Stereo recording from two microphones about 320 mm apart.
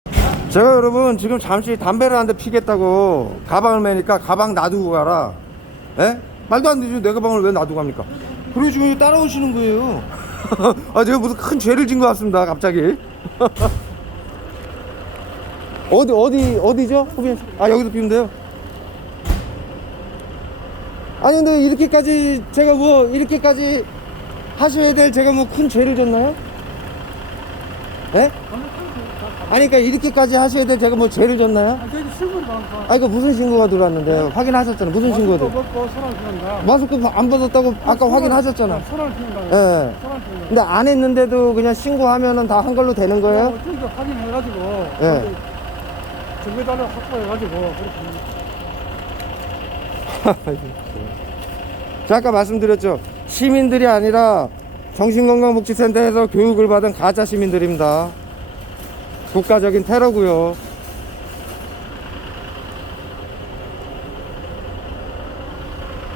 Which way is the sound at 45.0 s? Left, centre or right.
Centre.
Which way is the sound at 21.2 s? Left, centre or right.
Centre.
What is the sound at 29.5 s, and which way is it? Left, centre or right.
Speech, centre.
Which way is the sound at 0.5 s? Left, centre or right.
Centre.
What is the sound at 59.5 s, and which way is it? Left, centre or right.
A man's voice, centre.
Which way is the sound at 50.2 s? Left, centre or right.
Centre.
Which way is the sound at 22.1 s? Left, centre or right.
Centre.